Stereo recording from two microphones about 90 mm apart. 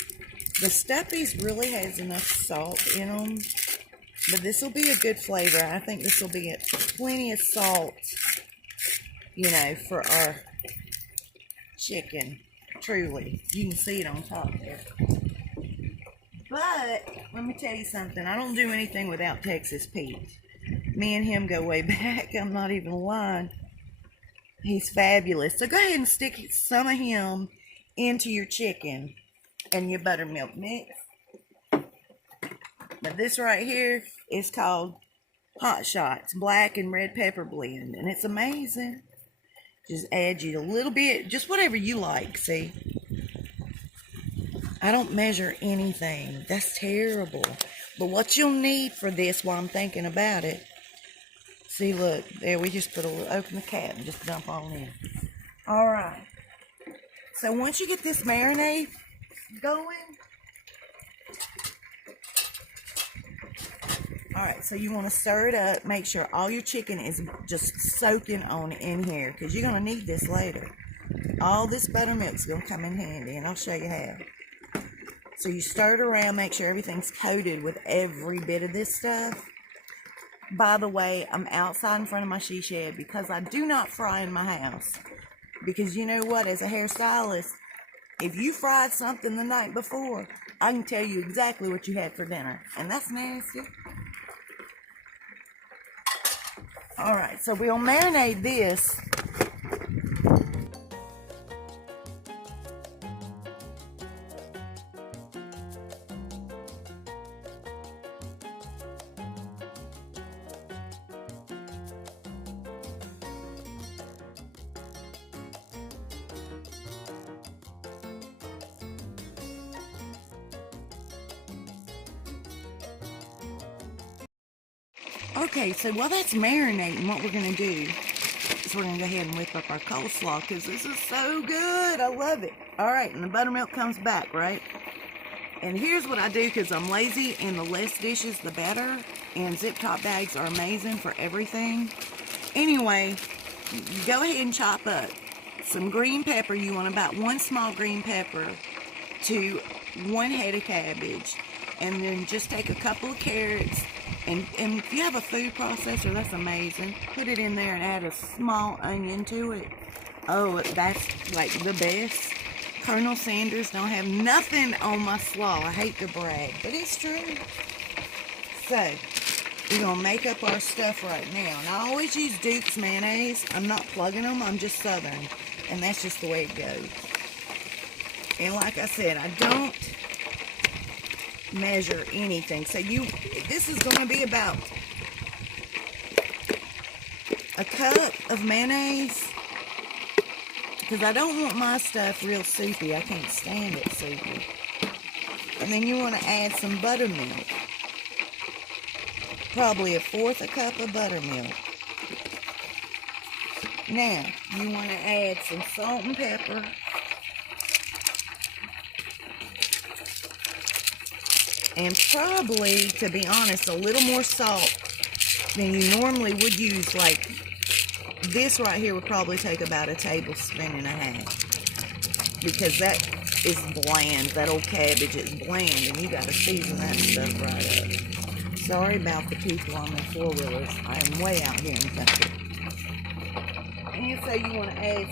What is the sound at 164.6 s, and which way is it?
Speech, 90° left.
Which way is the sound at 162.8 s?
85° left.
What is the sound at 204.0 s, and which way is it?
Speech, 90° left.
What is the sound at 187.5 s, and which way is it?
Speech, 90° left.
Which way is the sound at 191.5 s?
85° left.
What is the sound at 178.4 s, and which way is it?
Speech, 65° left (ahead or behind).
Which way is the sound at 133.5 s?
45° left (ahead or behind).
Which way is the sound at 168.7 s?
65° left (ahead or behind).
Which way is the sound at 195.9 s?
65° left (ahead or behind).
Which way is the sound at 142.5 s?
55° left (ahead or behind).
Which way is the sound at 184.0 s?
55° left (ahead or behind).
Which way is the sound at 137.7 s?
60° left (ahead or behind).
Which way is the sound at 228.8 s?
90° left.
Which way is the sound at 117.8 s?
Centre (ahead or behind).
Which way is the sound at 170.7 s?
50° left (ahead or behind).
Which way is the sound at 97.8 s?
55° left (ahead or behind).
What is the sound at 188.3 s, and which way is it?
Speech, 90° left.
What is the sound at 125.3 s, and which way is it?
Speech, 55° left (ahead or behind).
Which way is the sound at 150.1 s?
60° left (ahead or behind).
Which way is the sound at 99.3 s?
25° right (ahead or behind).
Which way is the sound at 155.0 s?
70° left (ahead or behind).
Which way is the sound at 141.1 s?
90° left.